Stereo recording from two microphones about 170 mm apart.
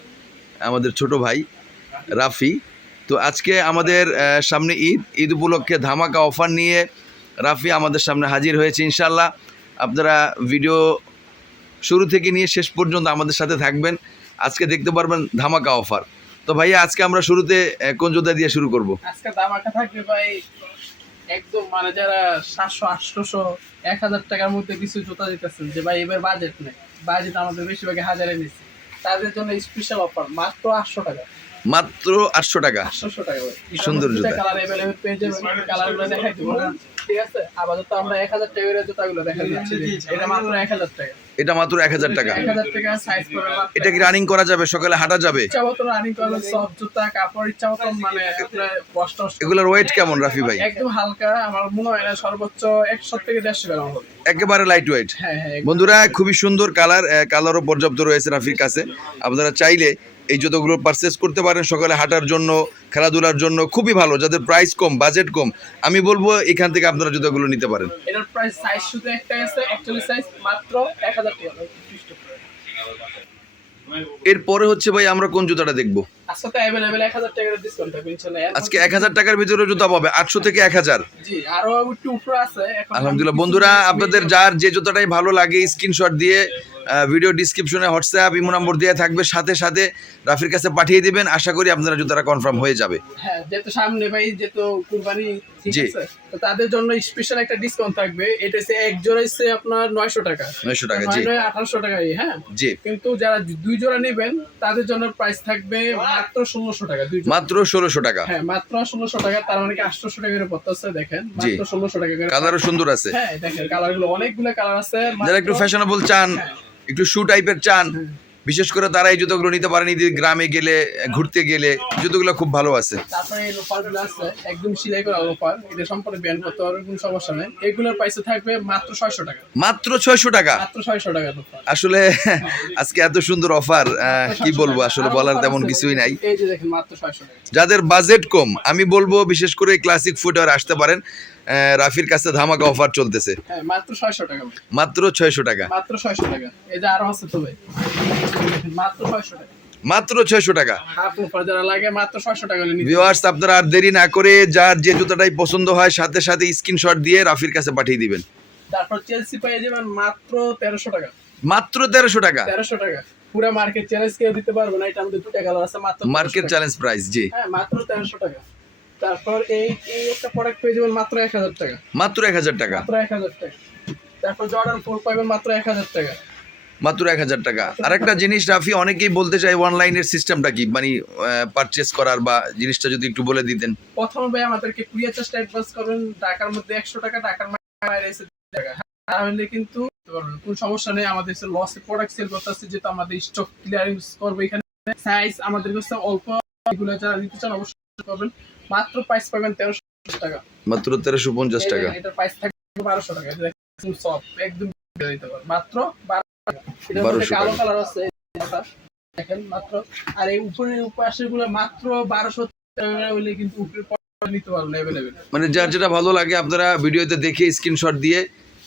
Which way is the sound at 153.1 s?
10° right (ahead or behind).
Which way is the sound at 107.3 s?
5° right (ahead or behind).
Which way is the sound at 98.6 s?
20° left (ahead or behind).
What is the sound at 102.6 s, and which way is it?
Speech, 5° right (ahead or behind).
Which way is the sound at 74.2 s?
5° right (ahead or behind).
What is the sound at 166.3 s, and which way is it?
Speech, 5° right (ahead or behind).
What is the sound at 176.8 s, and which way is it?
Speech, 5° right (ahead or behind).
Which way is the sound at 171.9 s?
5° right (ahead or behind).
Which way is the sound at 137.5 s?
5° right (ahead or behind).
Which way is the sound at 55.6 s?
20° right (ahead or behind).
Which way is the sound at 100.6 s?
Centre (ahead or behind).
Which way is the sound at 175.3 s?
40° right (ahead or behind).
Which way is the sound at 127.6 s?
5° left (ahead or behind).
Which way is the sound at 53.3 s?
5° right (ahead or behind).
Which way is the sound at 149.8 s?
5° right (ahead or behind).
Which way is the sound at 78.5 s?
5° right (ahead or behind).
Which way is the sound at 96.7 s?
15° left (ahead or behind).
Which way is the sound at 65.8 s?
5° right (ahead or behind).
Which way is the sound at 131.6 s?
5° right (ahead or behind).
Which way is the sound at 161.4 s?
10° right (ahead or behind).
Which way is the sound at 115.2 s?
5° right (ahead or behind).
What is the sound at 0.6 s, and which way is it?
Speech, centre (ahead or behind).